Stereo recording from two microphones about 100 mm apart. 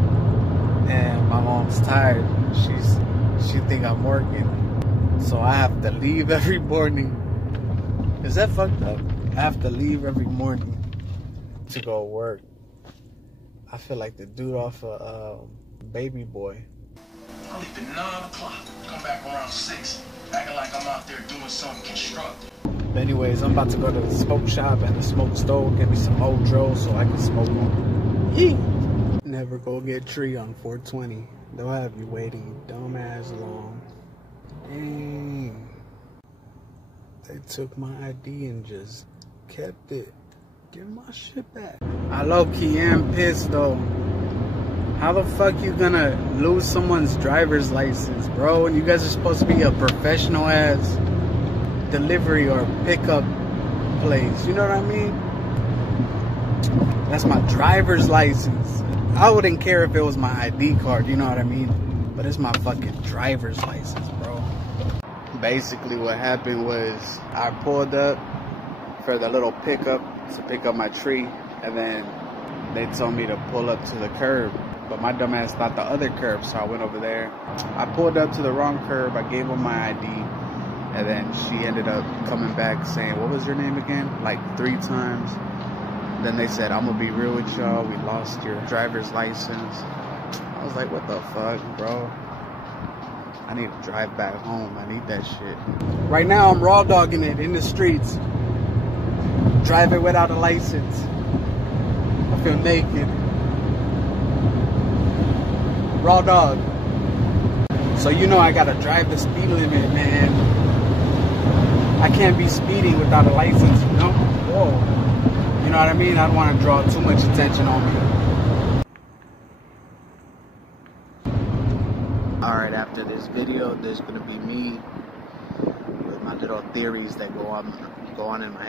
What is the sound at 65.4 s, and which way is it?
Speech, 25° right (ahead or behind).